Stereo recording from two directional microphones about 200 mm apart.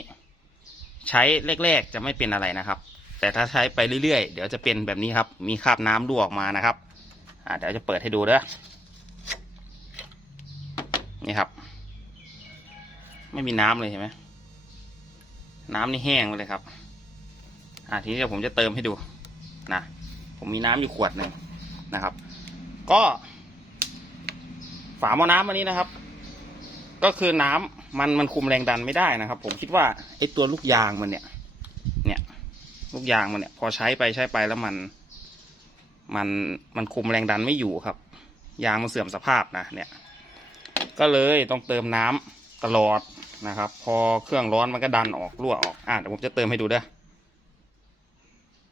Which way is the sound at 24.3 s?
55° right (ahead or behind).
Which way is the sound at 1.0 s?
5° left (ahead or behind).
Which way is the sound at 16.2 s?
5° left (ahead or behind).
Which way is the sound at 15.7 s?
Centre (ahead or behind).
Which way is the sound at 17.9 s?
5° right (ahead or behind).